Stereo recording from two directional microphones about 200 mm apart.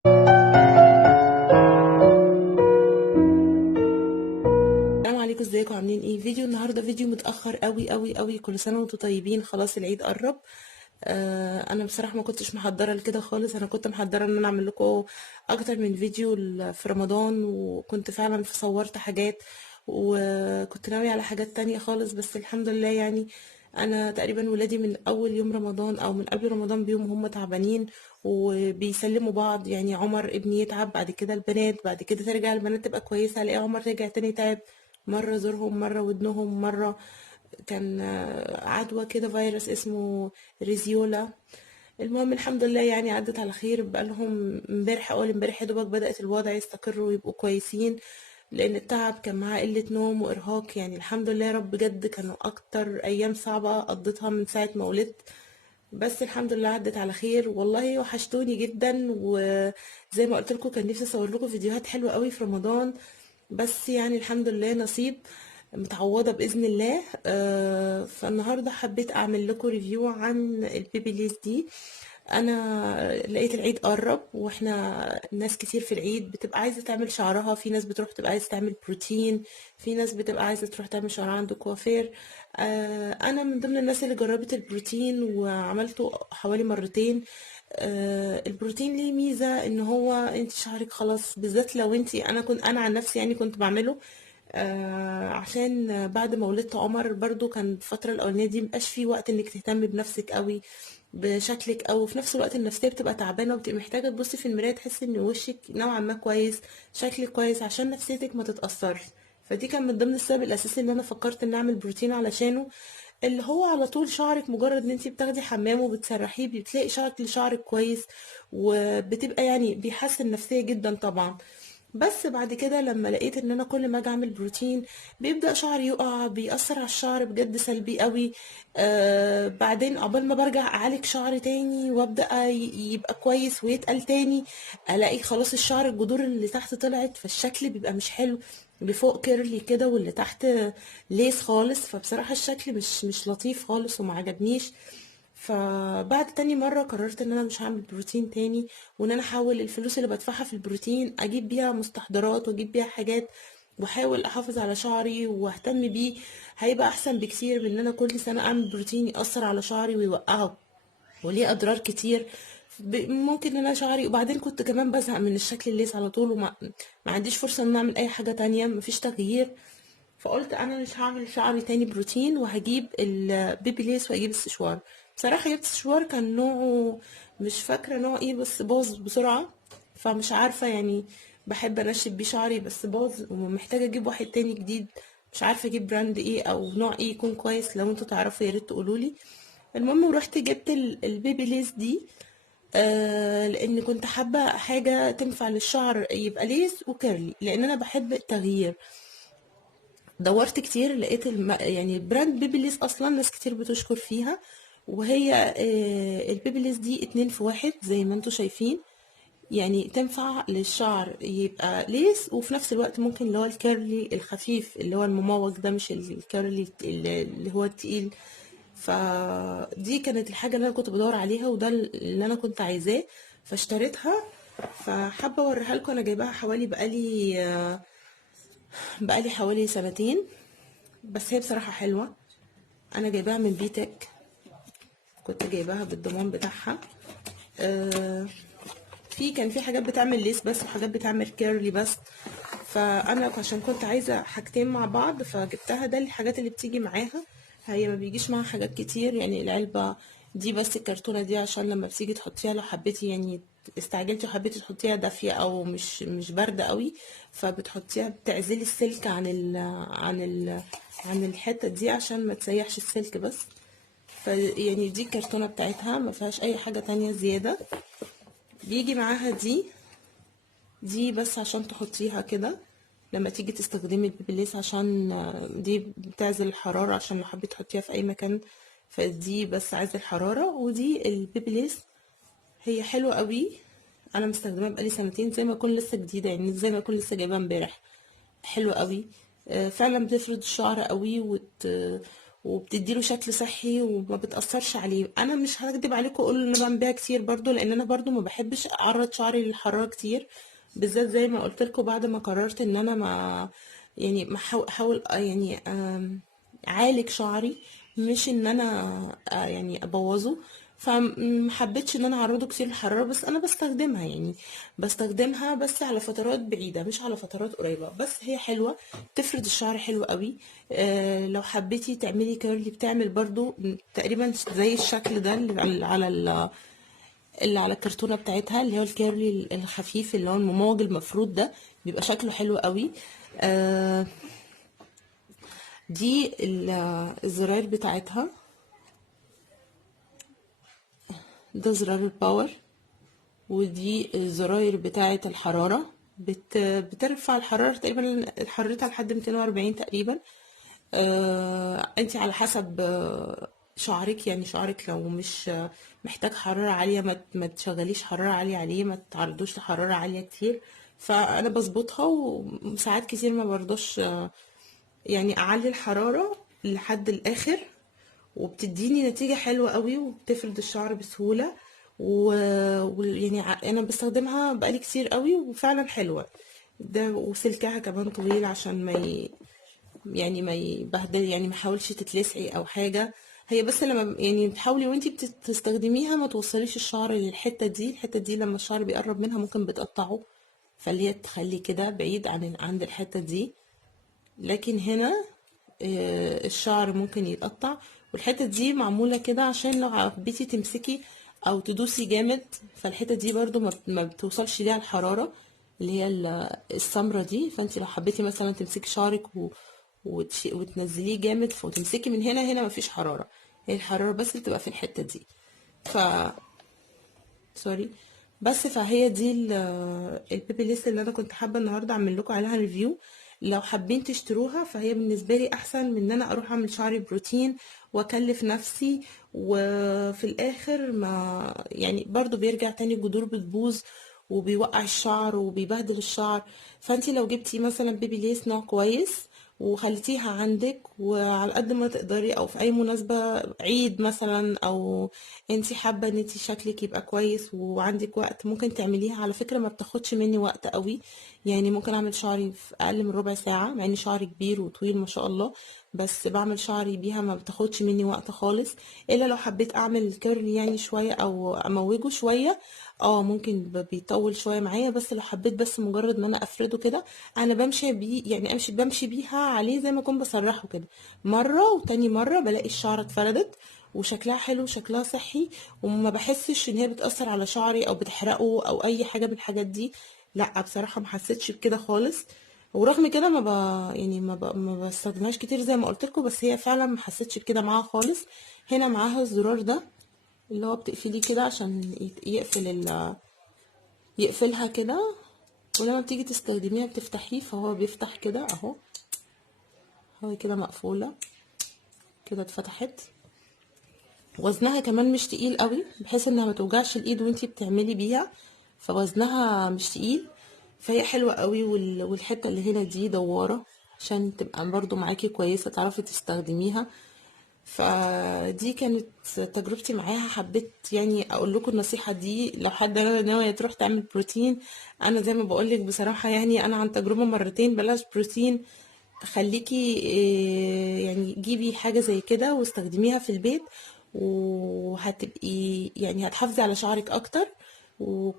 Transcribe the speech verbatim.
ازيكم عاملين ايه؟ فيديو النهارده فيديو متاخر قوي قوي قوي. كل سنه وانتم طيبين، خلاص العيد قرب. آه انا بصراحه ما كنتش محضره لكده خالص. انا كنت محضره ان انا اعمل لكم اكتر من فيديو في رمضان، وكنت فعلا صورت حاجات وكنت ناويه على حاجات تانية خالص. بس الحمد لله يعني انا تقريبا ولادي من اول يوم رمضان او من قبل رمضان بيوم هم تعبانين وبيسلموا بعض. يعني عمر ابني يتعب، بعد كده البنات، بعد كده ترجع البنات تبقى كويسه، الاقي عمر رجع تاني تعب. مرة زورهم، مرة ودنهم، مرة كان عدوى كده فيروس اسمه ريزيولا. المهم الحمد لله يعني عدت على خير. بقالهم امبارح اول امبارح يا دوبك بدأت الوضع يستقر ويبقوا كويسين، لان التعب كان معاه قلة نوم وارهاق. يعني الحمد لله يا رب، بجد كانوا اكتر ايام صعبة قضيتها من ساعة ما ولدت، بس الحمد لله عدت على خير. والله وحشتوني جدا، وزي ما قلت لكم كان نفسي اصور لكم فيديوهات حلوة قوي في رمضان، بس يعني الحمد لله نصيب، متعوضة بإذن الله. آه فالنهاردة حبيت أعمل لكم ريفيو عن البيبيليز دي. أنا لقيت العيد قرب، وإحنا ناس كتير في العيد بتبقى عايزة تعمل شعرها. في ناس بتروح تبقى عايزة تعمل بروتين، في ناس بتبقى عايزة تروح تعمل شعرها عند كوافير. آه أنا من ضمن الناس اللي جربت البروتين وعملته حوالي مرتين. آه البروتين ليه ميزه ان هو انت شعرك خلاص، بالذات لو انت، انا كنت انا عن نفسي يعني كنت بعمله آه عشان بعد ما ولدت عمر برضو كان الفتره الاولانيه دي مبقاش في وقت انك تهتمي بنفسك قوي، بشكلك، او في نفس الوقت النفسيه بتبقى تعبانه وبتبقي محتاجه تبصي في المرايه تحسي ان وشك نوعا ما كويس، شكلك كويس، عشان نفسيتك ما تتاثرش. فدي كان من ضمن السبب الاساسي اللي انا فكرت ان اعمل بروتين علشانه، اللي هو على طول شعرك مجرد ان انت بتاخدي حمام وبتسرحيه بتلاقي شعرك لشعرك كويس، وبتبقى يعني بيحسن نفسيه جدا طبعا. بس بعد كده لما لقيت ان انا كل ما اجي اعمل بروتين بيبدا شعري يقع، بيأثر على الشعر بجد سلبي قوي. آه بعدين عقبال ما برجع اعالج شعري تاني وابدا يبقى كويس ويتقل تاني، الاقي خلاص الشعر الجذور اللي تحت طلعت، فالشكل بيبقى مش حلو، اللي فوق كيرلي كده واللي تحت ليس خالص. فبصراحه الشكل مش مش لطيف خالص وما عجبنيش. فبعد تاني مرة قررت ان انا مش هعمل بروتين تاني، وان انا احاول الفلوس اللي بدفعها في البروتين اجيب بيها مستحضرات واجيب بيها حاجات، واحاول احافظ على شعري واهتم بيه. هيبقى احسن بكتير من ان انا كل سنة اعمل بروتين يأثر على شعري ويوقعه، وليه اضرار كتير ممكن ان انا شعري. وبعدين كنت كمان بزهق من الشكل الليس على طول، وما ما عنديش فرصة ان اعمل اي حاجة تانية، مفيش تغيير. فقلت انا مش هعمل شعري تاني بروتين، وهجيب البيبيليز واجيب السشوار. بصراحه جبت السشوار كان نوعه مش فاكره نوع ايه، بس باظ بسرعه، فمش عارفه يعني بحب انشف بيه شعري بس باظ، ومحتاجه اجيب واحد تاني جديد. مش عارفه اجيب براند ايه او نوع ايه يكون كويس، لو انتوا تعرفوا يا ريت تقولوا لي. المهم رحت جبت البيبيليز دي آه لان كنت حابه حاجه تنفع للشعر يبقى ليس وكيرلي، لان انا بحب التغيير. دورت كتير لقيت الم... يعني براند بيبيليز اصلا ناس كتير بتشكر فيها، وهي البيبيليز دي اتنين في واحد زي ما انتوا شايفين، يعني تنفع للشعر يبقى ليس، وفي نفس الوقت ممكن اللي هو الكيرلي الخفيف اللي هو المموج ده، مش الكيرلي اللي هو التقيل. فدي كانت الحاجة اللي انا كنت بدور عليها، وده اللي انا كنت عايزاه، فاشتريتها. فحابة اوريها لكم. انا جايباها حوالي بقالي بقالي حوالي سنتين، بس هي بصراحة حلوة. انا جايباها من بيتك، كنت جايباها بالضمان بتاعها. آه في كان في حاجات بتعمل ليس بس، وحاجات بتعمل كيرلي بس، فانا عشان كنت عايزه حاجتين مع بعض فجبتها. ده الحاجات اللي بتيجي معاها، هي ما بيجيش معاها حاجات كتير، يعني العلبه دي بس، الكرتونه دي عشان لما بتيجي تحطيها لو حبيتي يعني استعجلتي وحبيتي تحطيها دافيه او مش مش بارده قوي، فبتحطيها بتعزلي السلك عن ال عن ال عن الحته دي عشان ما تسيحش السلك بس. فيعني دي الكرتونه بتاعتها، ما فيهاش اي حاجه تانية زياده. بيجي معاها دي دي بس عشان تحطيها كده لما تيجي تستخدمي البيبي عشان دي بتعزل الحرارة، عشان لو حبيت تحطيها في اي مكان فدي بس عازل الحرارة. ودي البيبي هي حلوة قوي، انا مستخدمها بقالي سنتين زي ما اكون لسه جديدة، يعني زي ما اكون لسه جايبها امبارح. حلوة قوي فعلا، بتفرد الشعر قوي وت... وبتديله شكل صحي وما بتأثرش عليه. انا مش هكدب عليكم اقول ان انا بعمل بيها كتير برضو، لان انا برضو ما بحبش اعرض شعري للحرارة كتير، بالذات زي ما قلت لكم بعد ما قررت ان انا ما يعني ما احاول يعني اعالج شعري، مش ان انا يعني ابوظه. فمحبتش ان انا اعرضه كتير للحراره، بس انا بستخدمها يعني بستخدمها بس على فترات بعيده مش على فترات قريبه. بس هي حلوه، تفرد الشعر حلو قوي. آه لو حبيتي تعملي كيرلي بتعمل برضو تقريبا زي الشكل ده اللي على اللي على الكرتونه بتاعتها، اللي هو الكيرلي الخفيف اللي هو المموج المفروض ده، بيبقى شكله حلو قوي. آه دي الزراير بتاعتها، ده زرار الباور، ودي الزراير بتاعه الحراره، بت بترفع الحراره تقريبا حرارتها لحد مئتين وأربعين تقريبا. آه انت على حسب شعرك، يعني شعرك لو مش محتاج حراره عاليه ما ما تشغليش حراره عاليه عليه، ما تعرضوش لحراره عاليه كتير. فانا بظبطها، وساعات كتير ما برضوش يعني اعلي الحراره لحد الاخر، وبتديني نتيجه حلوه قوي وبتفرد الشعر بسهوله. ويعني انا بستخدمها بقالي كتير قوي وفعلا حلوه. ده وسلكها كمان طويل عشان ما ي... يعني ما يبهدل، يعني ما حاولش تتلسعي او حاجه. هي بس لما يعني بتحاولي وانتي بتستخدميها ما توصليش الشعر للحته دي، الحته دي لما الشعر بيقرب منها ممكن بتقطعه، فاللي هي تخلي كده بعيد عن عند الحته دي. لكن هنا الشعر ممكن يتقطع، والحته دي معموله كده عشان لو حبيتي تمسكي او تدوسي جامد، فالحته دي برضو ما بتوصلش ليها الحراره اللي هي السمره دي. فانت لو حبيتي مثلا تمسكي شعرك و وتنزليه جامد وتمسكي من هنا، هنا مفيش حراره، هي الحراره بس بتبقى في الحته دي. ف سوري بس فهي دي البيبي ليس اللي انا كنت حابه النهارده اعمل لكم عليها ريفيو. لو حابين تشتروها فهي بالنسبه لي احسن من ان انا اروح اعمل شعري بروتين واكلف نفسي، وفي الاخر ما يعني برضو بيرجع تاني الجذور بتبوظ وبيوقع الشعر وبيبهدل الشعر. فانتي لو جبتي مثلا بيبي ليس نوع كويس وخليتيها عندك، وعلى قد ما تقدري او في اي مناسبه عيد مثلا، او انتي حابه ان انتي شكلك يبقى كويس وعندك وقت، ممكن تعمليها. على فكره ما بتاخدش مني وقت قوي، يعني ممكن اعمل شعري في اقل من ربع ساعه، مع ان شعري كبير وطويل ما شاء الله، بس بعمل شعري بيها ما بتاخدش مني وقت خالص. الا لو حبيت اعمل كيرلي يعني شويه او اموجه شويه اه ممكن بيطول شويه معايا. بس لو حبيت بس مجرد ان انا افرده كده، انا بمشي بيه يعني امشي بمشي بيها عليه زي ما اكون بسرحه كده مره، وتاني مره بلاقي الشعره اتفردت وشكلها حلو وشكلها صحي، وما بحسش ان هي بتاثر على شعري او بتحرقه او اي حاجه من الحاجات دي. لا بصراحه ما حسيتش بكده خالص، ورغم كده ما ب... يعني ما, ب... ما بستخدمهاش كتير زي ما قلت لكم، بس هي فعلا ما حسيتش بكده معاها خالص. هنا معاها الزرار ده اللي هو بتقفليه كده عشان يقفل ال... يقفلها كده، ولما بتيجي تستخدميها بتفتحيه فهو بيفتح كده اهو، هو كده مقفوله كده اتفتحت. وزنها كمان مش تقيل قوي بحيث انها ما توجعش الايد وانتي بتعملي بيها، فوزنها مش تقيل، فهي حلوه قوي. والحته اللي هنا دي دواره عشان تبقى برضو معاكي كويسه تعرفي تستخدميها. فدي كانت تجربتي معاها، حبيت يعني اقول لكم النصيحه دي لو حد ناويه تروح تعمل بروتين. انا زي ما بقول لك بصراحه يعني انا عن تجربه مرتين، بلاش بروتين، خليكي يعني جيبي حاجه زي كده واستخدميها في البيت، وهتبقي يعني هتحافظي على شعرك اكتر،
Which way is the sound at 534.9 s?
35° left (ahead or behind).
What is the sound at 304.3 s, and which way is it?
Speech, 40° left (ahead or behind).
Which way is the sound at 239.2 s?
45° left (ahead or behind).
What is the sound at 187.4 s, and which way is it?
Speech, 45° left (ahead or behind).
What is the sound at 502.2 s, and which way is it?
A woman's voice, 25° left (ahead or behind).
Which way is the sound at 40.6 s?
45° left (ahead or behind).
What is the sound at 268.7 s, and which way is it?
A woman's voice, 50° left (ahead or behind).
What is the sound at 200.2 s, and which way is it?
Speech, 45° left (ahead or behind).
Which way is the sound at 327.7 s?
30° left (ahead or behind).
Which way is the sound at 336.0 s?
40° left (ahead or behind).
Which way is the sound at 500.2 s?
25° left (ahead or behind).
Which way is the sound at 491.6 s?
35° left (ahead or behind).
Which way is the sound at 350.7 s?
35° left (ahead or behind).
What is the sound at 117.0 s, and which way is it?
A woman's voice, 45° left (ahead or behind).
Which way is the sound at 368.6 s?
45° left (ahead or behind).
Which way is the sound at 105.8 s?
55° left (ahead or behind).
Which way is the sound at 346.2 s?
40° left (ahead or behind).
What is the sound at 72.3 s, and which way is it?
Speech, 45° left (ahead or behind).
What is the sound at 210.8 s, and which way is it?
Speech, 40° left (ahead or behind).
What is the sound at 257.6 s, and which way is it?
A woman's voice, 40° left (ahead or behind).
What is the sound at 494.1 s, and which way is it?
A woman's voice, 25° left (ahead or behind).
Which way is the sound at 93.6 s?
50° left (ahead or behind).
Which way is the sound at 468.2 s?
35° left (ahead or behind).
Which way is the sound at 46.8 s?
45° left (ahead or behind).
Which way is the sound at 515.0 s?
25° left (ahead or behind).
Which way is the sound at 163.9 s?
40° left (ahead or behind).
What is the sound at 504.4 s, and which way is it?
A woman's voice, 30° left (ahead or behind).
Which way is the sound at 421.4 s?
45° left (ahead or behind).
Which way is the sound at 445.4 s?
35° left (ahead or behind).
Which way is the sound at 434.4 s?
40° left (ahead or behind).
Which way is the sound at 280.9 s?
35° left (ahead or behind).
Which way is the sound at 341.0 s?
30° left (ahead or behind).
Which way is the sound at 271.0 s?
35° left (ahead or behind).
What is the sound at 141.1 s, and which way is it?
Speech, 40° left (ahead or behind).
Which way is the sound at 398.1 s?
35° left (ahead or behind).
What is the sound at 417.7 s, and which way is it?
A woman's voice, 30° left (ahead or behind).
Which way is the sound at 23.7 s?
40° left (ahead or behind).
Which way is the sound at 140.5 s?
40° left (ahead or behind).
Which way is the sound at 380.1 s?
35° left (ahead or behind).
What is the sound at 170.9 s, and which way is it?
Speech, 40° left (ahead or behind).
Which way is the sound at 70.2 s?
45° left (ahead or behind).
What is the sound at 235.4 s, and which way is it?
A woman's voice, 40° left (ahead or behind).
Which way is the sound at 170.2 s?
55° left (ahead or behind).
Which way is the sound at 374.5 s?
40° left (ahead or behind).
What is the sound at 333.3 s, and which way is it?
Speech, 45° left (ahead or behind).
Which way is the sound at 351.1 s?
30° left (ahead or behind).